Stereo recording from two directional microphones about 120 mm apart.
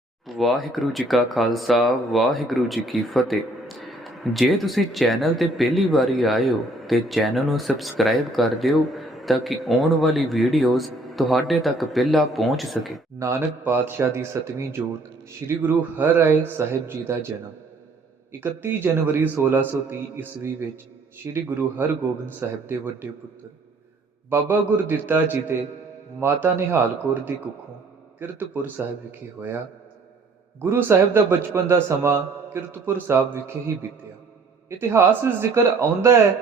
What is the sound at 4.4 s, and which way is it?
Speech, centre (ahead or behind).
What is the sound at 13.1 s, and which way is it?
Speech, 20° right (ahead or behind).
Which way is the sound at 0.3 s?
Centre (ahead or behind).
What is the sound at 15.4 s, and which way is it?
Speech, 15° right (ahead or behind).